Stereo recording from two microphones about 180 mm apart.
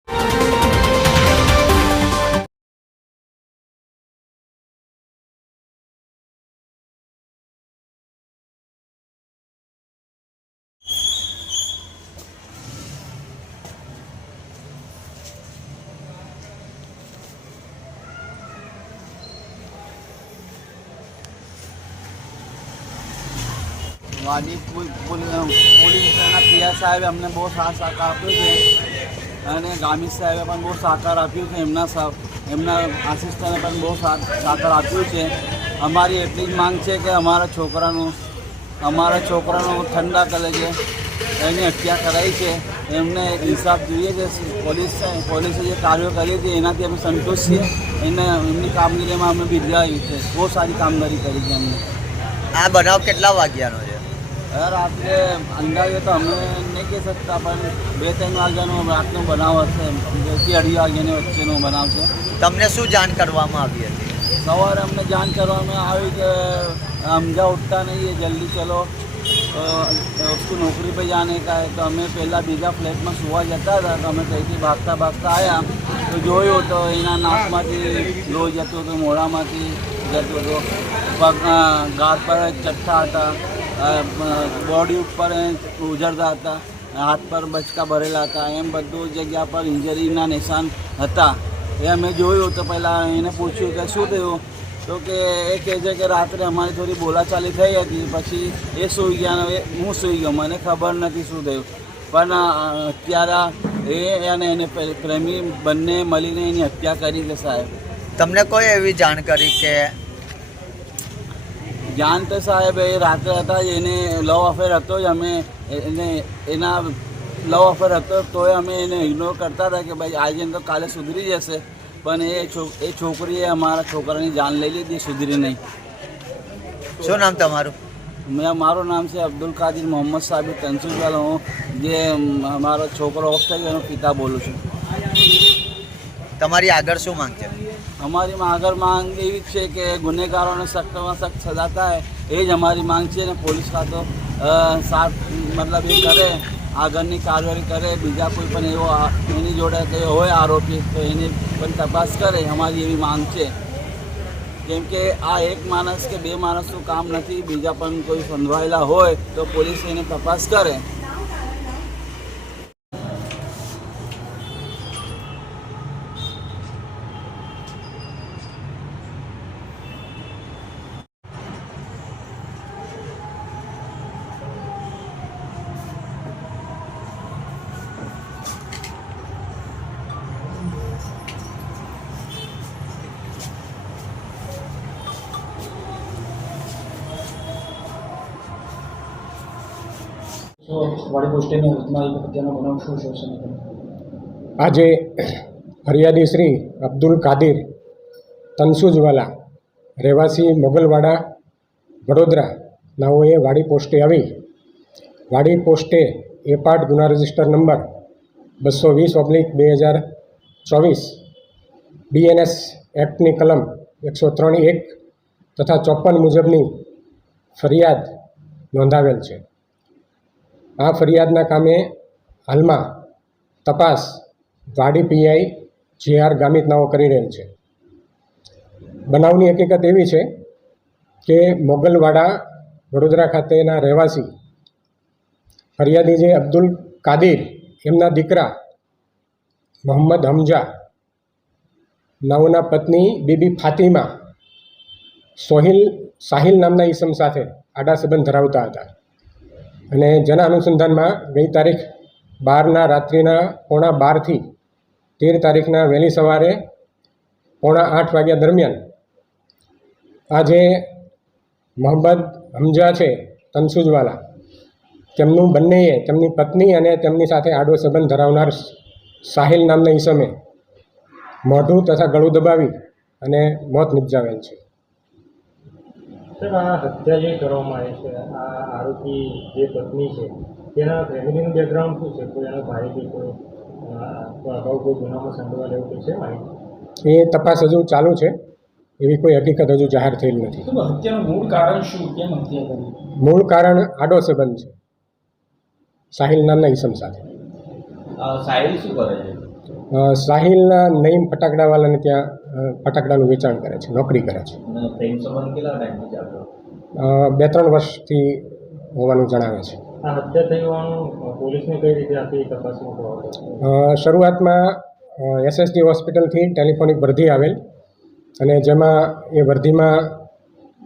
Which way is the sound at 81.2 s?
30° right (ahead or behind).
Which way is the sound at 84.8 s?
25° right (ahead or behind).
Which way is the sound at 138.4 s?
25° right (ahead or behind).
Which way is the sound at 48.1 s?
30° right (ahead or behind).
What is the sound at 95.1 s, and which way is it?
Speech, 25° right (ahead or behind).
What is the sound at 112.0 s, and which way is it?
Speech, 30° right (ahead or behind).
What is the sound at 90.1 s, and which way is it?
Speech, 30° right (ahead or behind).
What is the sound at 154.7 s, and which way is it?
Speech, 30° right (ahead or behind).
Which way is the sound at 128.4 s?
30° right (ahead or behind).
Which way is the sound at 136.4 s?
Centre (ahead or behind).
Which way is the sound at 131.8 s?
30° right (ahead or behind).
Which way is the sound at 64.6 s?
25° right (ahead or behind).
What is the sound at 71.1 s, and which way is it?
Speech, 30° right (ahead or behind).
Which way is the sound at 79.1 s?
25° right (ahead or behind).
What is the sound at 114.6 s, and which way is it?
A man's voice, 30° right (ahead or behind).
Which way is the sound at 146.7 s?
30° right (ahead or behind).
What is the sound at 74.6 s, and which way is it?
Speech, 20° right (ahead or behind).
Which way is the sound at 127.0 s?
5° left (ahead or behind).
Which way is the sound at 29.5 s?
30° right (ahead or behind).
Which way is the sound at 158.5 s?
30° right (ahead or behind).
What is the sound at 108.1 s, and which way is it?
Speech, 5° left (ahead or behind).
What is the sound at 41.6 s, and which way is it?
Speech, 25° right (ahead or behind).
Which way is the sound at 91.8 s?
30° right (ahead or behind).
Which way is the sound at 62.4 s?
Centre (ahead or behind).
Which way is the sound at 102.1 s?
30° right (ahead or behind).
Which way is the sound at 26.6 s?
25° right (ahead or behind).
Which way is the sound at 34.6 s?
30° right (ahead or behind).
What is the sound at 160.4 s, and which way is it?
Speech, 30° right (ahead or behind).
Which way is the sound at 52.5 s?
5° left (ahead or behind).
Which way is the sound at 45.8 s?
30° right (ahead or behind).